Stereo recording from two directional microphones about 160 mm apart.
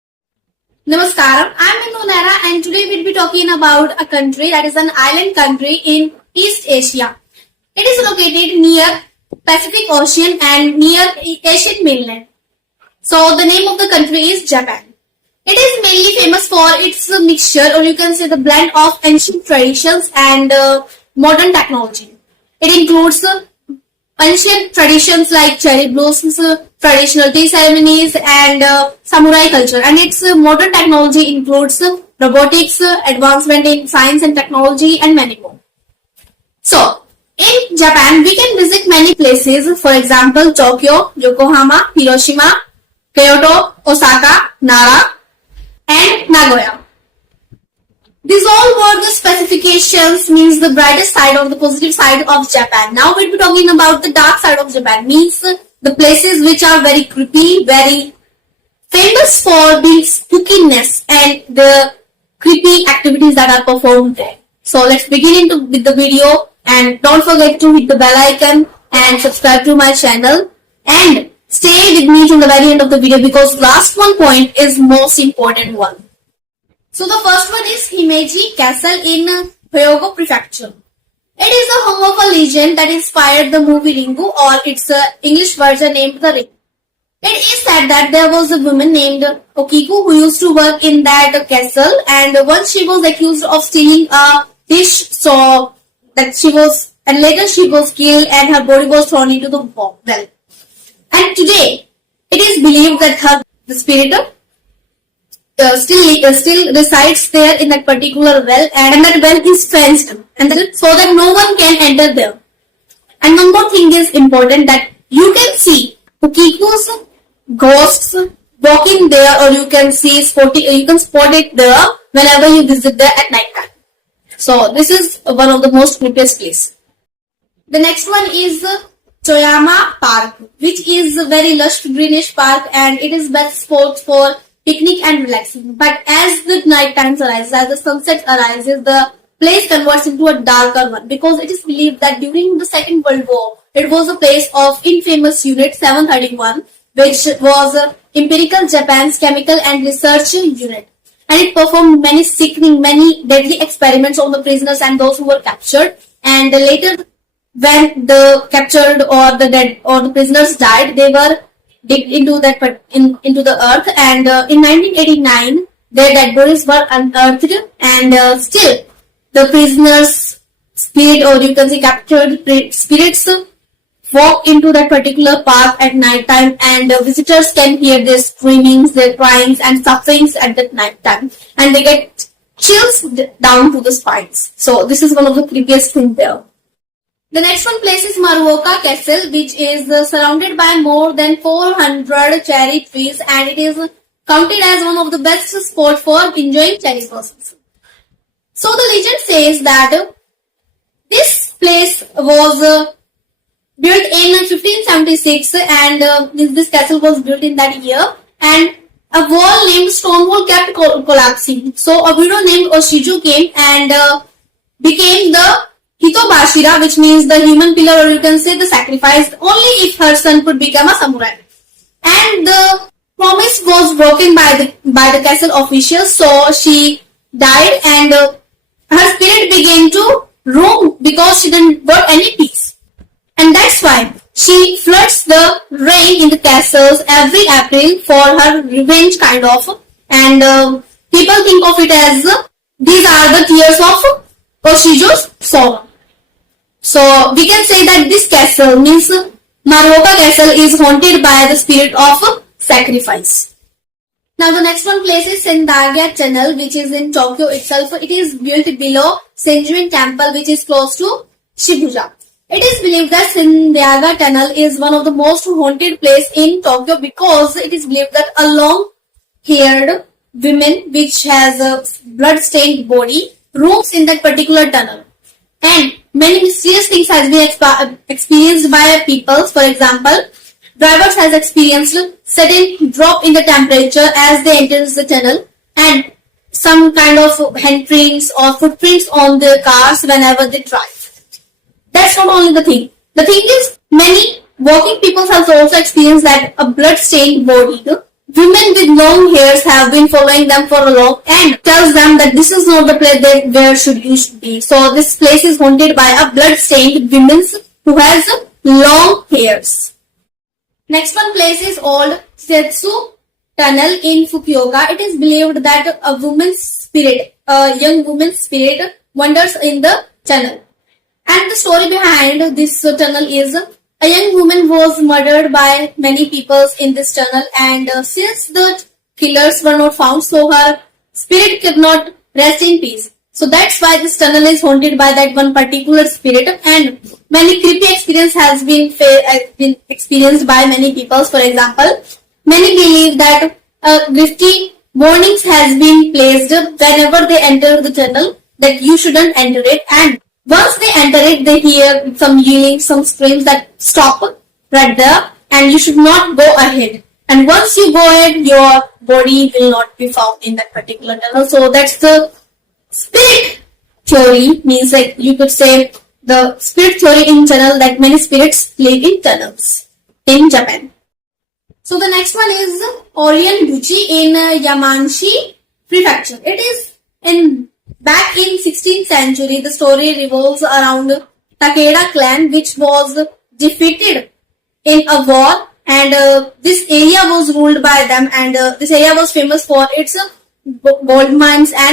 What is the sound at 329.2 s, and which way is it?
A woman's voice, 20° left (ahead or behind).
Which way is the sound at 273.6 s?
15° left (ahead or behind).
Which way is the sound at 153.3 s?
20° left (ahead or behind).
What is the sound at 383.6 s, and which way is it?
Speech, 20° left (ahead or behind).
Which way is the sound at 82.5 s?
20° left (ahead or behind).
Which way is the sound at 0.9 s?
20° left (ahead or behind).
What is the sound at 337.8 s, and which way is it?
A woman's voice, 20° left (ahead or behind).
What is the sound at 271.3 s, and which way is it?
A woman's voice, 20° left (ahead or behind).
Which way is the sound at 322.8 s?
20° left (ahead or behind).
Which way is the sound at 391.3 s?
20° left (ahead or behind).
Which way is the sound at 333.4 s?
25° left (ahead or behind).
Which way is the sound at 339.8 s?
20° left (ahead or behind).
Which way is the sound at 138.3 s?
20° left (ahead or behind).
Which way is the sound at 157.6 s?
20° left (ahead or behind).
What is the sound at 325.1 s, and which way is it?
A woman's voice, 20° left (ahead or behind).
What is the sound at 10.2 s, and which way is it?
A woman's voice, 20° left (ahead or behind).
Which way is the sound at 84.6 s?
20° left (ahead or behind).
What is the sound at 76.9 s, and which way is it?
Speech, 20° left (ahead or behind).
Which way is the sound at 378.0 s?
20° left (ahead or behind).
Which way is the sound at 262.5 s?
20° left (ahead or behind).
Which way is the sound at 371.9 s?
20° left (ahead or behind).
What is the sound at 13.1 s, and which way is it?
A woman's voice, 20° left (ahead or behind).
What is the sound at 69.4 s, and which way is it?
Speech, 20° left (ahead or behind).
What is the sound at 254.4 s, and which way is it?
A woman's voice, 20° left (ahead or behind).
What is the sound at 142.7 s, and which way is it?
Speech, 20° left (ahead or behind).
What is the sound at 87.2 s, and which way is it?
Speech, 20° left (ahead or behind).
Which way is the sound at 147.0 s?
20° left (ahead or behind).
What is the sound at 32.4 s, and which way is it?
A woman's voice, 20° left (ahead or behind).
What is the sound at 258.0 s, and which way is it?
A woman's voice, 20° left (ahead or behind).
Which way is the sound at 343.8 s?
20° left (ahead or behind).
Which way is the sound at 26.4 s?
20° left (ahead or behind).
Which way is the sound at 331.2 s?
25° left (ahead or behind).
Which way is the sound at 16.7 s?
20° left (ahead or behind).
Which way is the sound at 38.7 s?
20° left (ahead or behind).